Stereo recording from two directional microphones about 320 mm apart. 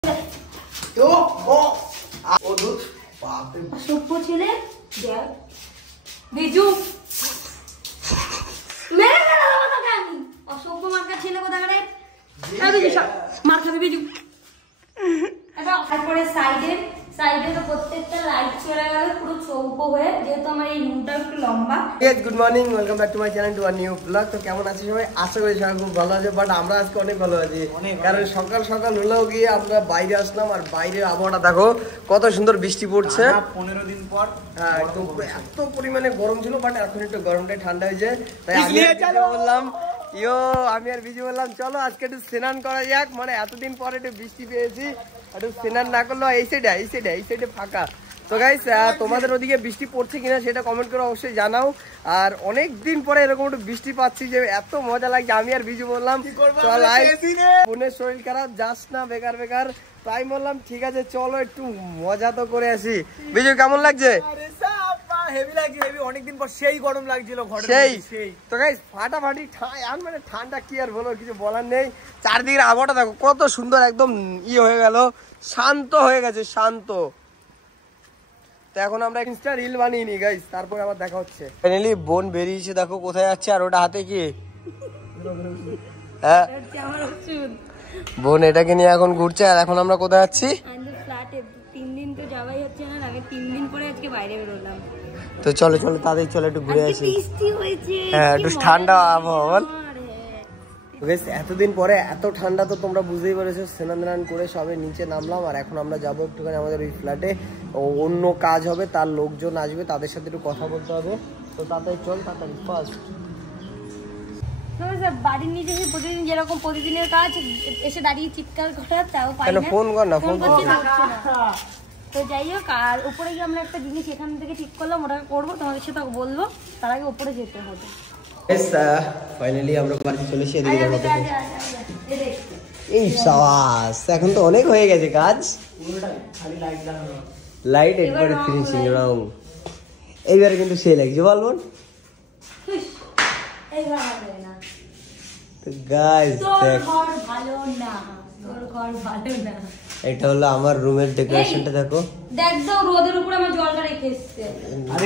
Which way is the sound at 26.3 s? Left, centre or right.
Right.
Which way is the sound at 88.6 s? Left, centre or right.
Centre.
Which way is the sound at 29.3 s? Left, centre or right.
Right.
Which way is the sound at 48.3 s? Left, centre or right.
Centre.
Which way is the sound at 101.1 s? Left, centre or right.
Centre.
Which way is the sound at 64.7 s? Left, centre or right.
Centre.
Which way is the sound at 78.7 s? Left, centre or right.
Centre.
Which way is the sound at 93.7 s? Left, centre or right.
Right.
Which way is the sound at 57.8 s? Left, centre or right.
Centre.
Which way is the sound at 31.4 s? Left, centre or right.
Centre.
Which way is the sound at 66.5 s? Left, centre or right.
Centre.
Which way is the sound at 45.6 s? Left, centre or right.
Centre.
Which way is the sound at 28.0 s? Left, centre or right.
Right.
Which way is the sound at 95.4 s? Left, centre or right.
Centre.